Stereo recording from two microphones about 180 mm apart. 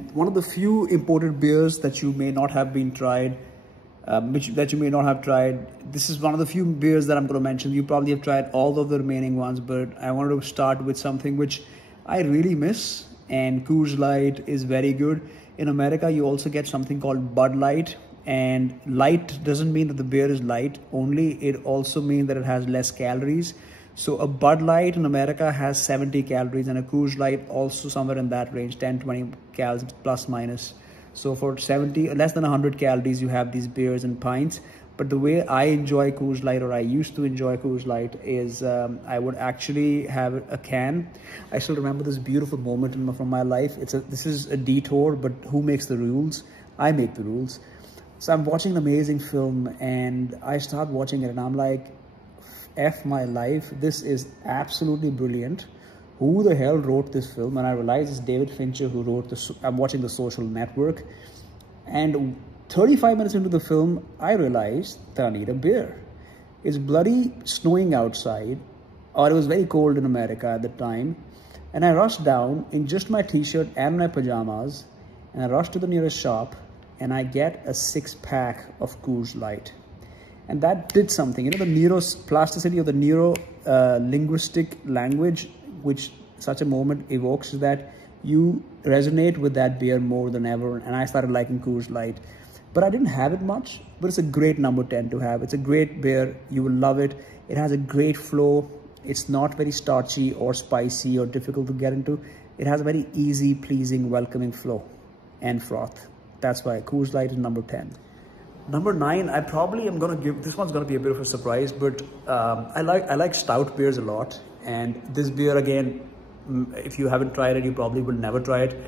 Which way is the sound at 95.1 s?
15° right (ahead or behind).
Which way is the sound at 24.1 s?
10° right (ahead or behind).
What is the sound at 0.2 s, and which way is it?
A man's voice, 15° right (ahead or behind).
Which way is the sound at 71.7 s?
20° right (ahead or behind).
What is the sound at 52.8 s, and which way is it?
Speech, 20° right (ahead or behind).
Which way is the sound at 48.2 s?
20° right (ahead or behind).